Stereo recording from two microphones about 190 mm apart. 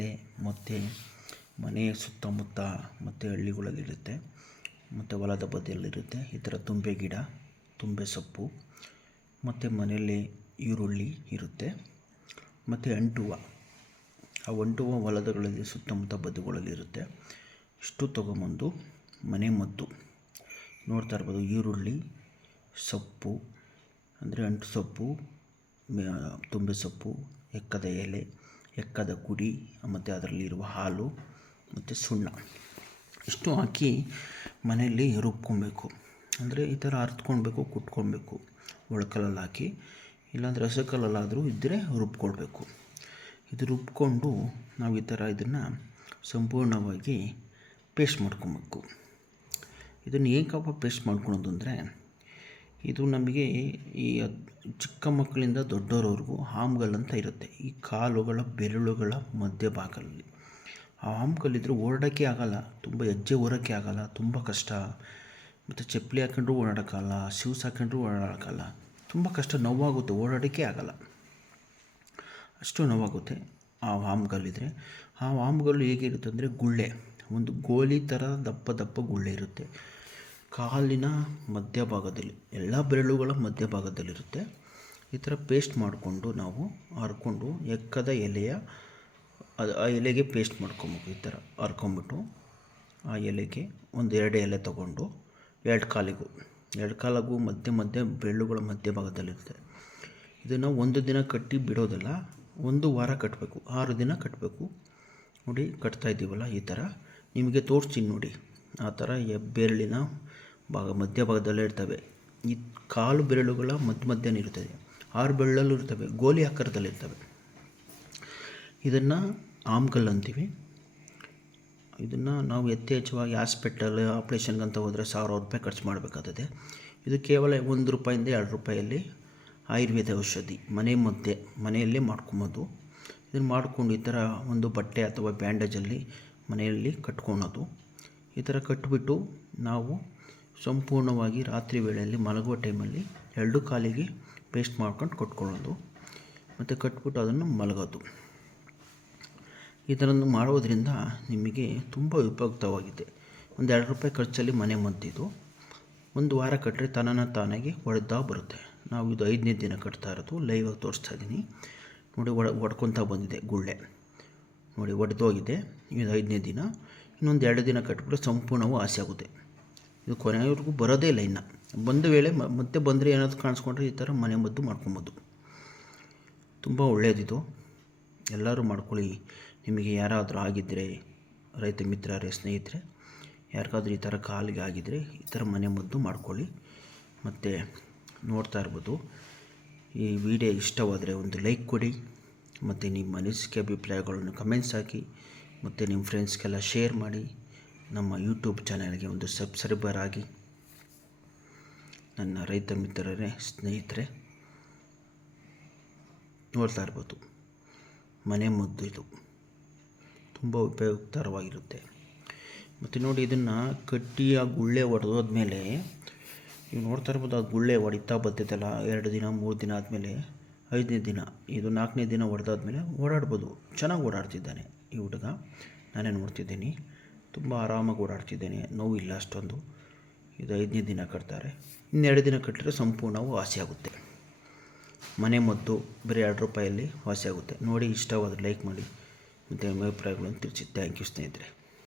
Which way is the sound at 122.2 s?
5° right (ahead or behind).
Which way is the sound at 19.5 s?
5° left (ahead or behind).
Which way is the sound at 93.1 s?
5° left (ahead or behind).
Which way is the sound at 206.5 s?
5° left (ahead or behind).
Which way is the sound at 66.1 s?
Centre (ahead or behind).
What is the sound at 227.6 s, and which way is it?
Speech, 5° left (ahead or behind).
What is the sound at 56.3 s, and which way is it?
Speech, 5° right (ahead or behind).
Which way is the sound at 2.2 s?
Centre (ahead or behind).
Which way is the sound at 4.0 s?
5° left (ahead or behind).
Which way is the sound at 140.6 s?
5° left (ahead or behind).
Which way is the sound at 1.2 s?
Centre (ahead or behind).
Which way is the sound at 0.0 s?
Centre (ahead or behind).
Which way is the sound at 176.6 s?
5° left (ahead or behind).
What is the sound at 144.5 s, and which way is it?
Speech, 5° left (ahead or behind).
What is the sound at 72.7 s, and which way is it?
Speech, 5° right (ahead or behind).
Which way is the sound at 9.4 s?
5° left (ahead or behind).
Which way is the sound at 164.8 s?
5° left (ahead or behind).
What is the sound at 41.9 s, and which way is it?
Speech, 15° left (ahead or behind).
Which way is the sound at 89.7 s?
5° left (ahead or behind).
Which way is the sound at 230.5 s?
5° left (ahead or behind).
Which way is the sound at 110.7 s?
5° left (ahead or behind).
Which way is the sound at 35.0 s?
Centre (ahead or behind).